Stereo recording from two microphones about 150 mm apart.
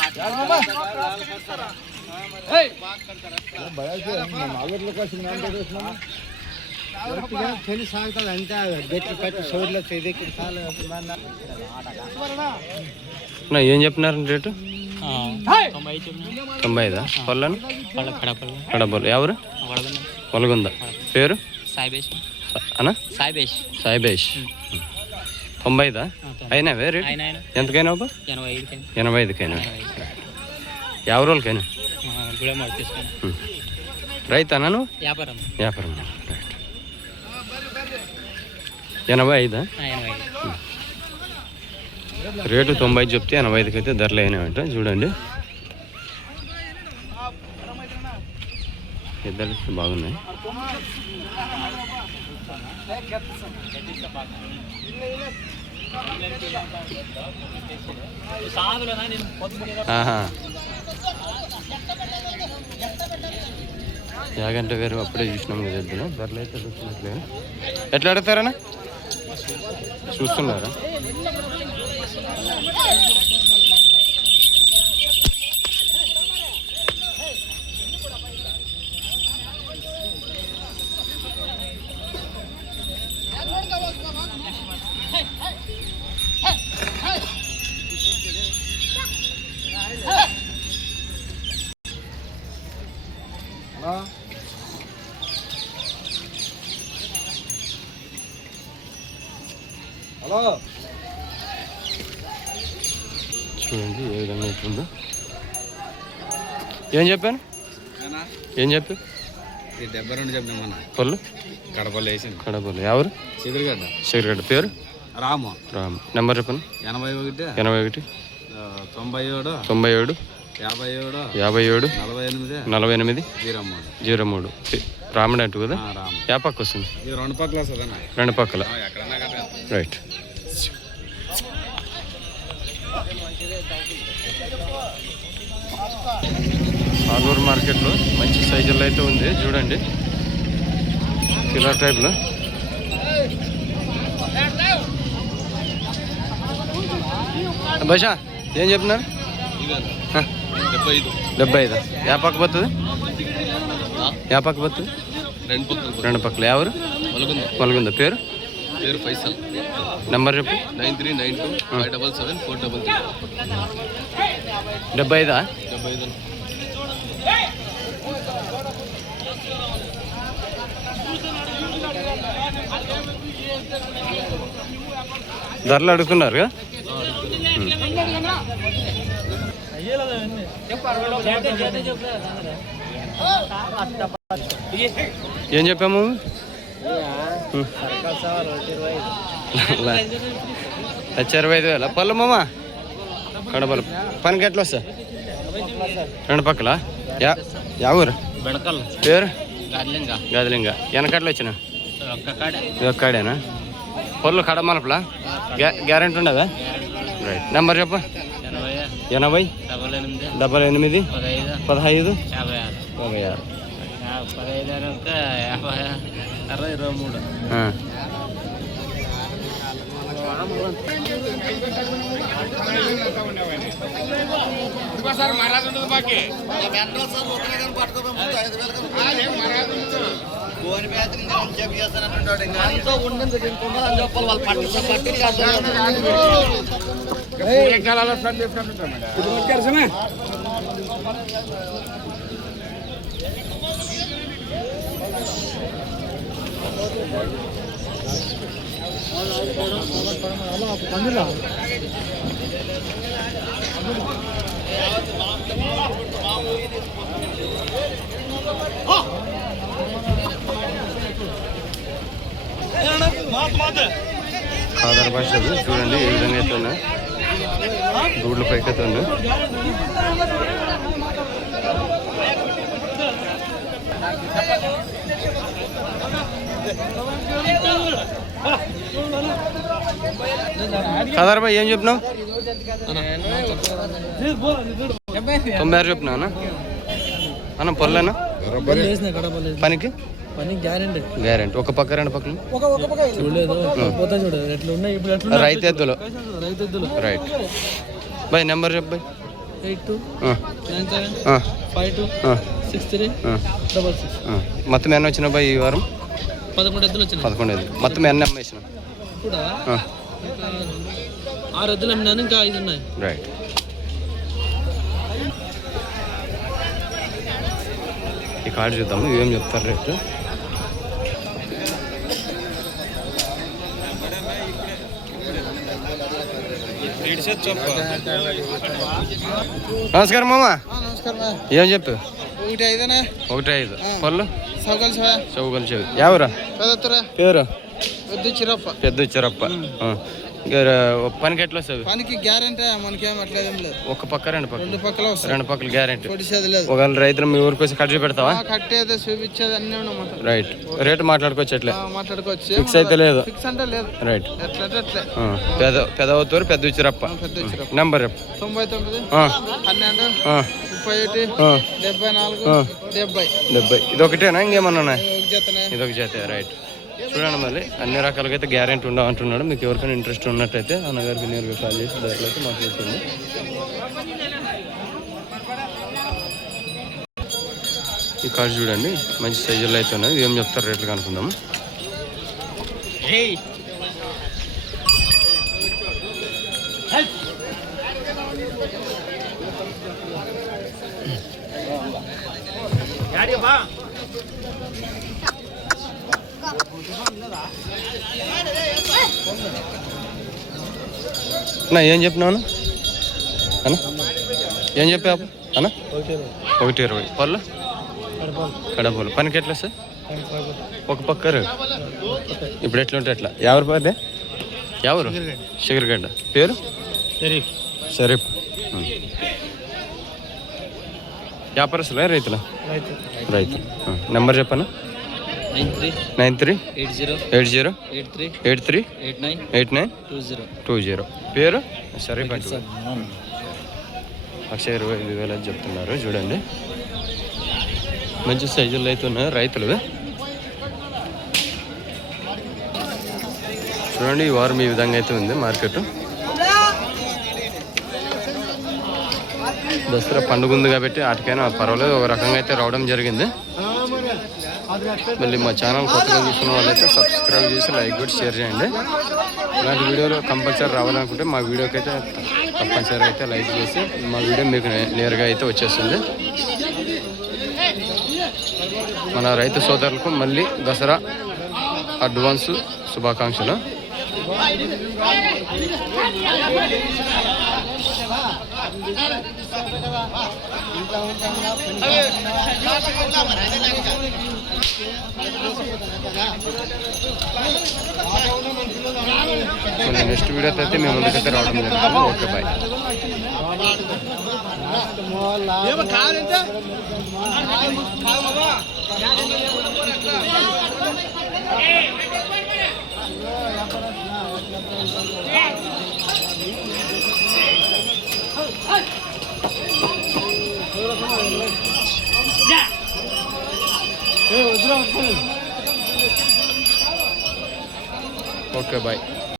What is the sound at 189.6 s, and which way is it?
Speech, centre (ahead or behind).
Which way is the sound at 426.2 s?
15° left (ahead or behind).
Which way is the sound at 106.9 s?
10° left (ahead or behind).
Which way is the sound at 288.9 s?
30° right (ahead or behind).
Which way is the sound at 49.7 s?
5° left (ahead or behind).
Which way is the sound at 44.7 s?
10° left (ahead or behind).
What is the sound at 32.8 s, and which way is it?
Speech, 15° left (ahead or behind).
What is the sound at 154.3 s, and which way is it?
Speech, 25° left (ahead or behind).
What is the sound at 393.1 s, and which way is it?
Music, 30° right (ahead or behind).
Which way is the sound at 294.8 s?
25° right (ahead or behind).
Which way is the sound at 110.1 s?
90° left.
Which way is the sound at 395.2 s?
20° left (ahead or behind).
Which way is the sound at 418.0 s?
35° left (ahead or behind).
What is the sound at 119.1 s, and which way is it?
Speech, 5° left (ahead or behind).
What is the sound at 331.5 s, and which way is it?
Speech, 15° left (ahead or behind).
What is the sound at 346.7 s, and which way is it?
A man's voice, 20° left (ahead or behind).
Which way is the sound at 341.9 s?
90° left.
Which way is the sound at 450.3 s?
5° right (ahead or behind).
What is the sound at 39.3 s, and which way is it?
Speech, 30° left (ahead or behind).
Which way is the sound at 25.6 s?
15° left (ahead or behind).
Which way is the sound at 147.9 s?
10° left (ahead or behind).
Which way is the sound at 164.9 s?
Centre (ahead or behind).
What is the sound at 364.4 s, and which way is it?
A man's voice, centre (ahead or behind).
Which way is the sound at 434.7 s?
5° left (ahead or behind).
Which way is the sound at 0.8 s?
25° right (ahead or behind).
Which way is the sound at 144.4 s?
90° left.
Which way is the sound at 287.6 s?
Centre (ahead or behind).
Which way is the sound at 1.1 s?
20° right (ahead or behind).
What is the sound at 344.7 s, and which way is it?
Speech, 90° left.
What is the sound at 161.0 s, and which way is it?
Speech, 75° left (ahead or behind).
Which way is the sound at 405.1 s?
10° right (ahead or behind).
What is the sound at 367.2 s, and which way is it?
A man's voice, 5° left (ahead or behind).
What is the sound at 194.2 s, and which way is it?
Speech, 10° right (ahead or behind).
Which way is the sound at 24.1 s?
Centre (ahead or behind).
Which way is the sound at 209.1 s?
40° left (ahead or behind).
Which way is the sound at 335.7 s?
25° left (ahead or behind).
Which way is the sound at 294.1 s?
45° right (ahead or behind).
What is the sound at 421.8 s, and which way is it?
Speech, 25° left (ahead or behind).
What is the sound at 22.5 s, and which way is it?
Speech, 5° left (ahead or behind).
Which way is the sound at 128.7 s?
80° left.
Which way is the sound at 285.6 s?
5° right (ahead or behind).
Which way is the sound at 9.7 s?
55° left (ahead or behind).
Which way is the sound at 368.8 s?
20° right (ahead or behind).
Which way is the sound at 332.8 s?
90° left.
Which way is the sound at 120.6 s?
10° left (ahead or behind).